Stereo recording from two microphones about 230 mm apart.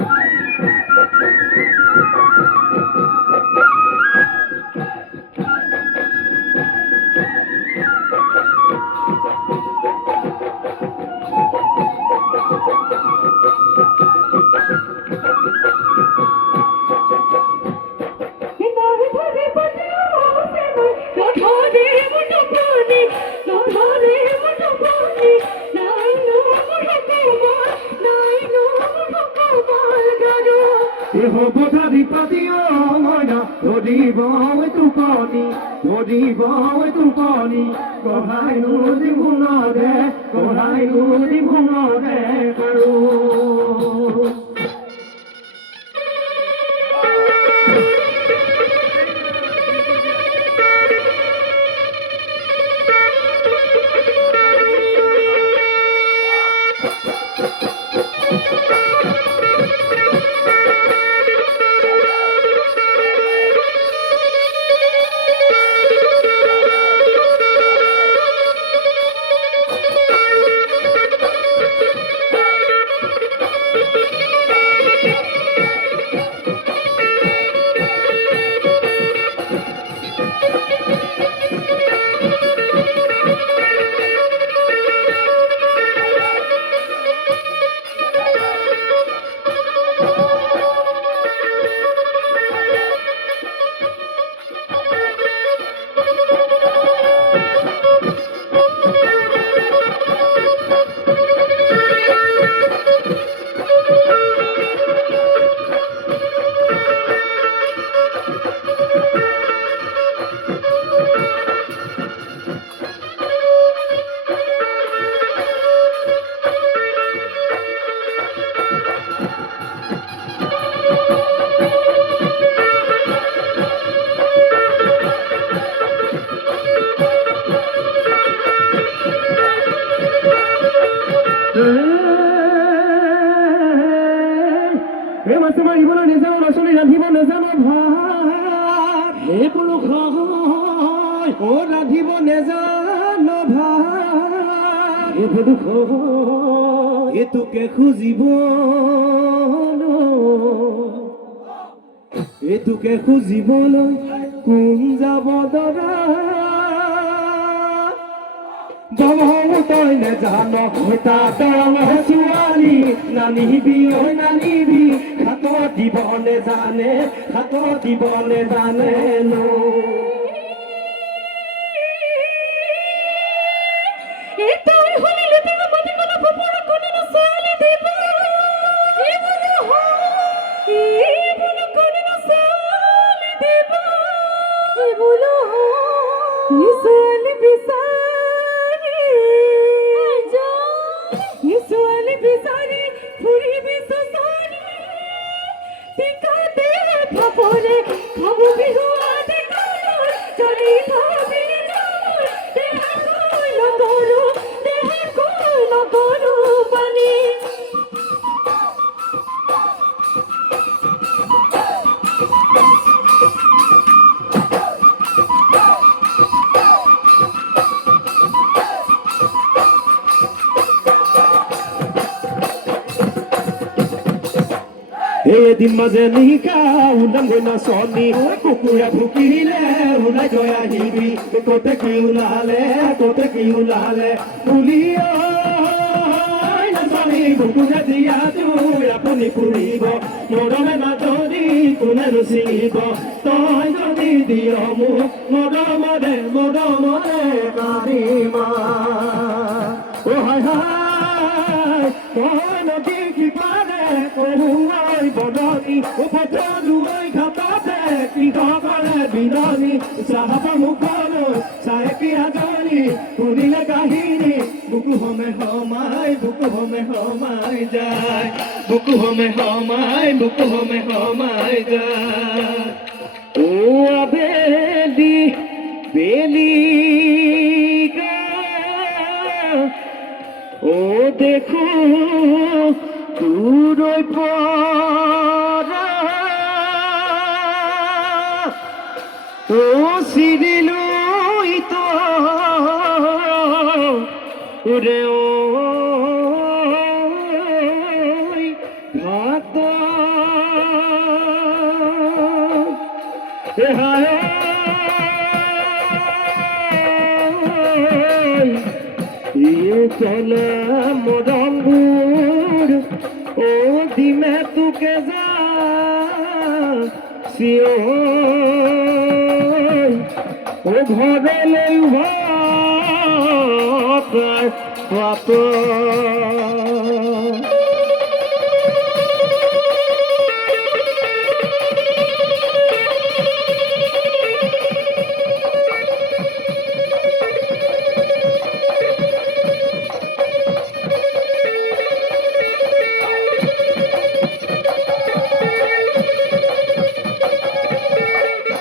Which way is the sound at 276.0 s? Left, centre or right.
Right.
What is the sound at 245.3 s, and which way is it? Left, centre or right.
Music, right.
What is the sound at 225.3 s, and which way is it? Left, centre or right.
Music, right.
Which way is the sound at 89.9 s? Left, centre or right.
Right.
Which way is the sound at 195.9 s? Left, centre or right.
Right.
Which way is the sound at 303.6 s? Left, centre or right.
Right.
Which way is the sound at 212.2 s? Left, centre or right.
Right.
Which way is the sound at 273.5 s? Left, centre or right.
Right.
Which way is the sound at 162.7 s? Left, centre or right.
Right.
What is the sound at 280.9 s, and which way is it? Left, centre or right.
Music, right.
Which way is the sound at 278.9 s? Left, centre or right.
Right.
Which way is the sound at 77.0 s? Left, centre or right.
Right.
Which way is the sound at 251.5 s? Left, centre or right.
Right.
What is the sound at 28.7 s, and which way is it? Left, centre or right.
Music, right.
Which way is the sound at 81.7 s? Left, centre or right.
Right.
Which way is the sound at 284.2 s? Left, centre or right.
Centre.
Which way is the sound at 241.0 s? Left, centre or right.
Right.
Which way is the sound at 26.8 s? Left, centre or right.
Right.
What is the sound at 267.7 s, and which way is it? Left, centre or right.
Music, right.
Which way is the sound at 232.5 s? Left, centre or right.
Right.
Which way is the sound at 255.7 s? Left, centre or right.
Right.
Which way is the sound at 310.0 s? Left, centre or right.
Right.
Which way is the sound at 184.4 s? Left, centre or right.
Right.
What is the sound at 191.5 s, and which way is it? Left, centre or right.
Music, right.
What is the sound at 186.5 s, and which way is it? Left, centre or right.
Music, centre.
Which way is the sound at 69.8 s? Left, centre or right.
Right.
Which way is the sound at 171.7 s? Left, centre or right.
Right.